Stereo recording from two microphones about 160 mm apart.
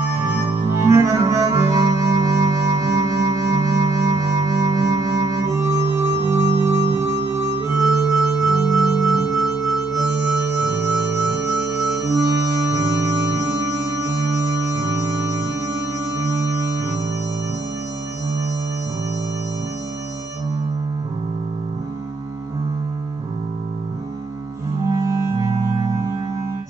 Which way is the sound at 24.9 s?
20° right (ahead or behind).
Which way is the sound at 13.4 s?
20° right (ahead or behind).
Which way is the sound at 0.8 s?
20° right (ahead or behind).